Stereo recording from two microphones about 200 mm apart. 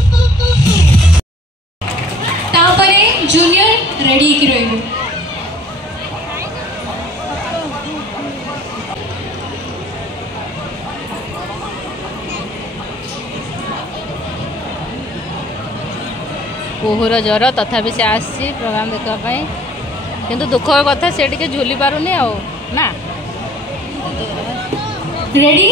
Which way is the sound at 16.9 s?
5° left (ahead or behind).